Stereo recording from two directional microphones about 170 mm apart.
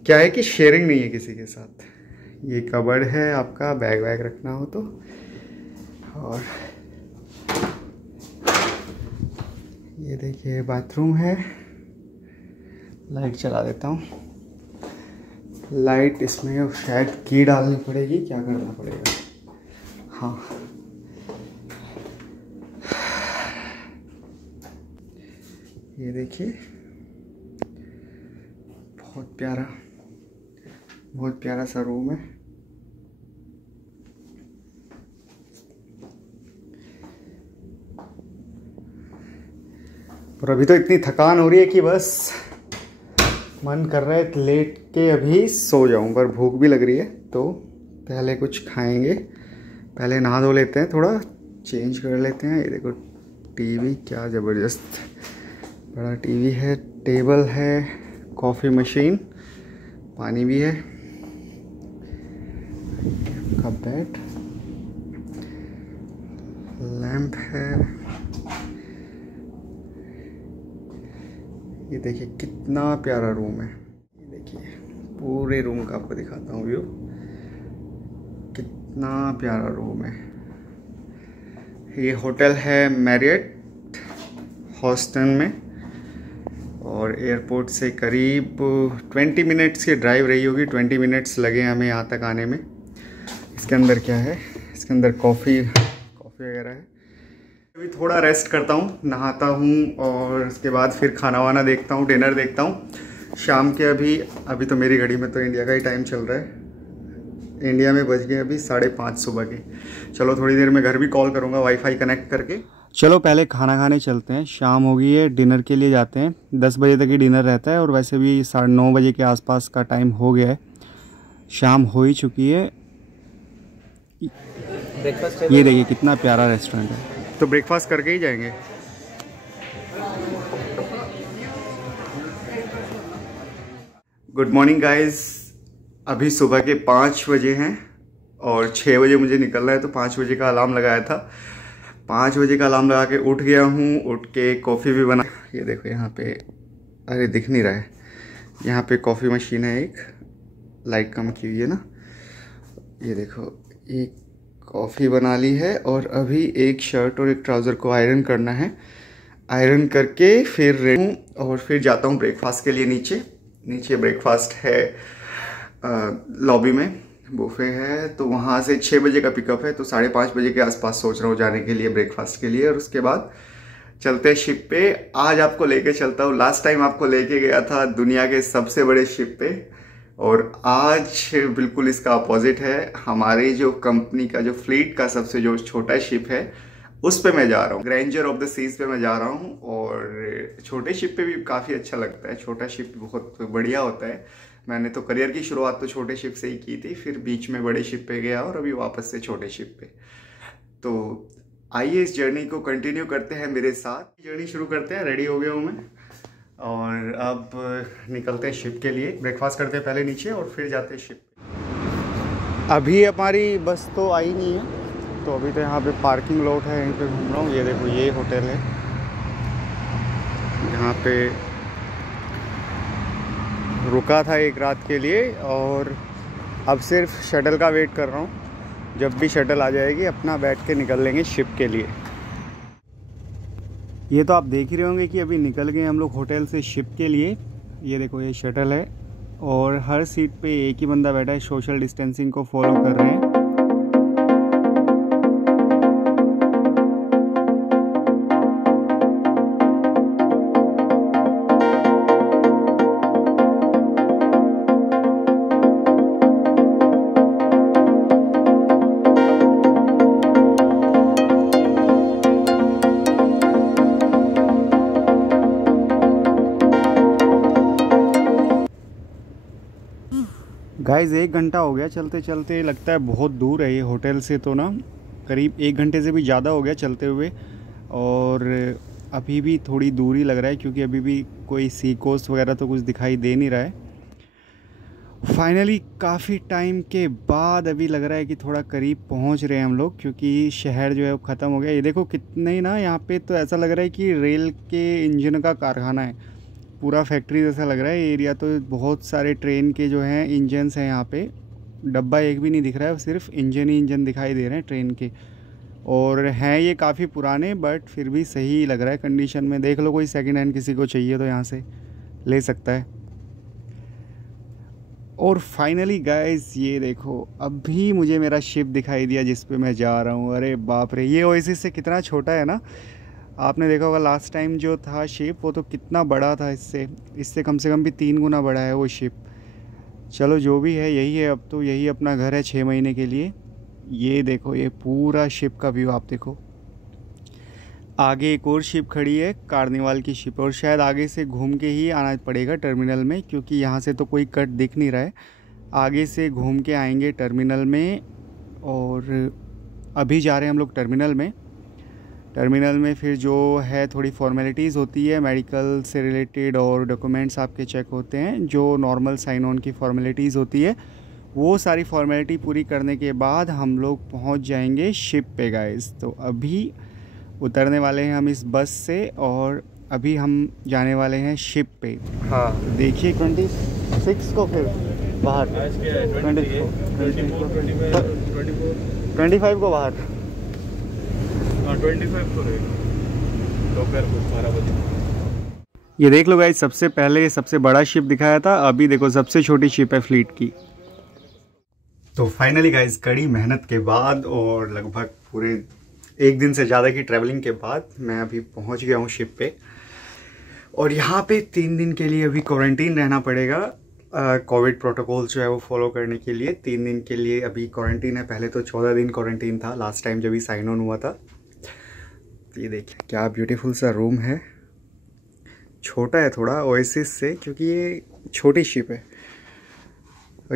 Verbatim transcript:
क्या है कि शेयरिंग नहीं है किसी के साथ। ये कबर्ड है आपका, बैग वैग रखना हो तो। और ये देखिए बाथरूम है। लाइट चला देता हूँ। लाइट इसमें शायद की डालनी पड़ेगी, क्या करना पड़ेगा। हाँ, ये देखिए बहुत प्यारा बहुत प्यारा सा रूम है। और अभी तो इतनी थकान हो रही है कि बस मन कर रहा है लेट के अभी सो जाऊं, पर भूख भी लग रही है तो पहले कुछ खाएंगे। पहले नहा धो लेते हैं, थोड़ा चेंज कर लेते हैं। ये देखो टीवी, क्या ज़बरदस्त बड़ा टीवी है। टेबल है, कॉफ़ी मशीन, पानी भी है, का बेड, लैंप है। ये देखिए कितना प्यारा रूम है। ये देखिए पूरे रूम का आपको दिखाता हूँ व्यू, कितना प्यारा रूम है। ये होटल है मैरियट हॉस्टन में, और एयरपोर्ट से करीब बीस मिनट्स की ड्राइव रही होगी। बीस मिनट्स लगे हमें यहाँ तक आने में। इसके अंदर क्या है, इसके अंदर कॉफ़ी कॉफ़ी वगैरह है। अभी थोड़ा रेस्ट करता हूँ, नहाता हूँ, और उसके बाद फिर खाना वाना देखता हूँ, डिनर देखता हूँ शाम के। अभी अभी तो मेरी घड़ी में तो इंडिया का ही टाइम चल रहा है। इंडिया में बज गए अभी साढ़े पाँच सुबह के। चलो थोड़ी देर में घर भी कॉल करूँगा वाईफाई कनेक्ट करके। चलो पहले खाना खाने चलते हैं, शाम हो गई है, डिनर के लिए जाते हैं। दस बजे तक ही डिनर रहता है, और वैसे भी साढ़े नौ बजे के आसपास का टाइम हो गया है, शाम हो ही चुकी है। ये देखिए कितना प्यारा रेस्टोरेंट है। तो ब्रेकफास्ट करके ही जाएंगे। गुड मॉर्निंग गाइस, अभी सुबह के पाँच बजे हैं और छः बजे मुझे निकलना है, तो पाँच बजे का अलार्म लगाया था। पाँच बजे का अलार्म लगा के उठ गया हूँ। उठ के कॉफ़ी भी बना। ये देखो यहाँ पे, अरे दिख नहीं रहा है, यहाँ पे कॉफ़ी मशीन है एक, लाइट कम की हुई है ना। ये देखो एक कॉफ़ी बना ली है, और अभी एक शर्ट और एक ट्राउज़र को आयरन करना है। आयरन करके फिर रेडी हूँ, और फिर जाता हूँ ब्रेकफास्ट के लिए नीचे। नीचे ब्रेकफास्ट है लॉबी में, बुफे है, तो वहाँ से छः बजे का पिकअप है, तो साढ़े पाँच बजे के आसपास सोच रहा हूँ जाने के लिए ब्रेकफास्ट के लिए। और उसके बाद चलते हैं शिप पे। आज आपको लेके चलता हूँ, लास्ट टाइम आपको लेके गया था दुनिया के सबसे बड़े शिप पे, और आज बिल्कुल इसका अपोजिट है। हमारे जो कंपनी का जो फ्लीट का सबसे जो छोटा शिप है उस पे मैं जा रहा हूँ, ग्रैंडर ऑफ द सीज पे मैं जा रहा हूँ। और छोटे शिप पे भी काफ़ी अच्छा लगता है, छोटा शिप बहुत बढ़िया होता है। मैंने तो करियर की शुरुआत तो छोटे शिप से ही की थी, फिर बीच में बड़े शिप पे गया, और अभी वापस से छोटे शिप पे। तो आइए इस जर्नी को कंटिन्यू करते हैं मेरे साथ। जर्नी शुरू करते हैं। रेडी हो गया हूँ मैं, और अब निकलते हैं शिप के लिए। ब्रेकफास्ट करते हैं पहले नीचे, और फिर जाते हैं शिप पे। अभी हमारी बस तो आई नहीं है, तो अभी तो यहाँ पे पार्किंग लॉट है, यहीं पे घूम रहा हूँ। ये देखो ये होटल है, यहाँ पे रुका था एक रात के लिए, और अब सिर्फ शटल का वेट कर रहा हूँ। जब भी शटल आ जाएगी अपना बैठ के निकल लेंगे शिप के लिए। ये तो आप देख ही रहे होंगे कि अभी निकल गए हम लोग होटल से शिप के लिए। ये देखो ये शटल है और हर सीट पे एक ही बंदा बैठा है, सोशल डिस्टेंसिंग को फॉलो कर रहे हैं। गाइस एक घंटा हो गया चलते चलते, लगता है बहुत दूर है ये होटल से, तो ना करीब एक घंटे से भी ज़्यादा हो गया चलते हुए। और अभी भी थोड़ी दूरी लग रहा है क्योंकि अभी भी कोई सी कोस्ट वगैरह तो कुछ दिखाई दे नहीं रहा है। फाइनली काफ़ी टाइम के बाद अभी लग रहा है कि थोड़ा करीब पहुंच रहे हैं हम लोग, क्योंकि शहर जो है वो ख़त्म हो गया। ये देखो कितने ना यहाँ पे तो ऐसा लग रहा है कि रेल के इंजन का कारखाना है, पूरा फैक्ट्री जैसा लग रहा है एरिया। तो बहुत सारे ट्रेन के जो हैं इंजन्स हैं यहाँ पे, डब्बा एक भी नहीं दिख रहा है, सिर्फ इंजन ही इंजन दिखाई दे रहे हैं ट्रेन के। और हैं ये काफ़ी पुराने बट फिर भी सही लग रहा है कंडीशन में। देख लो कोई सेकंड हैंड किसी को चाहिए तो यहाँ से ले सकता है। और फाइनली गाइस ये देखो अभी मुझे मेरा शिप दिखाई दिया जिस पे मैं जा रहा हूँ। अरे बाप रे, ये ओएसिस से कितना छोटा है ना। आपने देखा होगा लास्ट टाइम जो था शिप वो तो कितना बड़ा था, इससे इससे कम से कम भी तीन गुना बड़ा है वो शिप। चलो जो भी है यही है, अब तो यही अपना घर है छः महीने के लिए। ये देखो ये पूरा शिप का व्यू आप देखो। आगे एक और शिप खड़ी है, कार्निवाल की शिप, और शायद आगे से घूम के ही आना पड़ेगा टर्मिनल में, क्योंकि यहाँ से तो कोई कट दिख नहीं रहा है। आगे से घूम के आएंगे टर्मिनल में। और अभी जा रहे हैं हम लोग टर्मिनल में। टर्मिनल में फिर जो है थोड़ी फॉर्मेलिटीज़ होती है, मेडिकल से रिलेटेड और डॉक्यूमेंट्स आपके चेक होते हैं, जो नॉर्मल साइन ऑन की फॉर्मेलिटीज़ होती है। वो सारी फॉर्मेलिटी पूरी करने के बाद हम लोग पहुंच जाएंगे शिप पे गाइस। तो अभी उतरने वाले हैं हम इस बस से और अभी हम जाने वाले हैं शिप पे। हाँ देखिए ट्वेंटी सिक्स को फिर बाहर, ट्वेंटी फाइव को बाहर, ट्वेंटी फाइव को दोपहर को बारह बजे। ये देख लो गाइस, सबसे पहले सबसे बड़ा शिप दिखाया था, अभी देखो सबसे छोटी शिप है फ्लीट की। तो फाइनली गाइस कड़ी मेहनत के बाद और लगभग पूरे एक दिन से ज़्यादा की ट्रैवलिंग के बाद मैं अभी पहुंच गया हूं शिप पे। और यहाँ पे तीन दिन के लिए अभी क्वारंटीन रहना पड़ेगा, कोविड प्रोटोकॉल जो है वो फॉलो करने के लिए। तीन दिन के लिए अभी क्वारंटीन है, पहले तो चौदह दिन क्वारंटीन था लास्ट टाइम जब भी साइन ऑन हुआ था। ये देखिए क्या ब्यूटीफुल सा रूम है, छोटा है थोड़ा ओएसिस से क्योंकि ये छोटी शिप है।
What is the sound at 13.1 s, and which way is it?
Speech, 10° right (ahead or behind).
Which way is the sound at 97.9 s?
15° left (ahead or behind).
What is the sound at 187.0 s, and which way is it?
Speech, 5° left (ahead or behind).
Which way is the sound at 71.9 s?
10° left (ahead or behind).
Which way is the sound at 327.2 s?
45° right (ahead or behind).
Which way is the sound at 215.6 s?
10° left (ahead or behind).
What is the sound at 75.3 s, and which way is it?
Speech, 5° left (ahead or behind).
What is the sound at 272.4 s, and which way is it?
Speech, 50° right (ahead or behind).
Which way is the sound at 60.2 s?
5° left (ahead or behind).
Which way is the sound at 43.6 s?
25° left (ahead or behind).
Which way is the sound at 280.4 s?
45° right (ahead or behind).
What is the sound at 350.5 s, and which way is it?
Speech, 50° right (ahead or behind).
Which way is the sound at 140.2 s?
10° left (ahead or behind).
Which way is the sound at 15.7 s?
10° left (ahead or behind).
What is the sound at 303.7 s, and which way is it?
Speech, 45° right (ahead or behind).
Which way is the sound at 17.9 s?
40° left (ahead or behind).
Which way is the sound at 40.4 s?
15° left (ahead or behind).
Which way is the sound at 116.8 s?
40° right (ahead or behind).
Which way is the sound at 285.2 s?
50° right (ahead or behind).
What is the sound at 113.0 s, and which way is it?
Speech, 45° right (ahead or behind).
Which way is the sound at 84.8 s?
5° left (ahead or behind).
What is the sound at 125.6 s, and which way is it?
Speech, 45° right (ahead or behind).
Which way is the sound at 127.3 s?
10° left (ahead or behind).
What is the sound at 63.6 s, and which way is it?
Speech, 25° left (ahead or behind).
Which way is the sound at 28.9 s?
10° left (ahead or behind).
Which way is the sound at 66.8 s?
15° left (ahead or behind).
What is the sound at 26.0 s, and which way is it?
Speech, 15° left (ahead or behind).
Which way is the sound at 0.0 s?
5° left (ahead or behind).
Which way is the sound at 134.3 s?
10° left (ahead or behind).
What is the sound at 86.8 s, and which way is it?
Speech, 5° left (ahead or behind).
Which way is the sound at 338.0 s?
50° right (ahead or behind).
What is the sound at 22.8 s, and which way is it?
Snort, 15° left (ahead or behind).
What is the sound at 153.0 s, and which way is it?
Speech, centre (ahead or behind).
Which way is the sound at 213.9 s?
20° left (ahead or behind).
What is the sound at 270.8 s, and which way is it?
Speech, 25° right (ahead or behind).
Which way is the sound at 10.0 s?
15° left (ahead or behind).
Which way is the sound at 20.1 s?
15° left (ahead or behind).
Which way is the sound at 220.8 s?
10° left (ahead or behind).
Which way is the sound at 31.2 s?
10° left (ahead or behind).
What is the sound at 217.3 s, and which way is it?
Speech, 5° right (ahead or behind).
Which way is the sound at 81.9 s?
5° left (ahead or behind).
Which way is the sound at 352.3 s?
50° right (ahead or behind).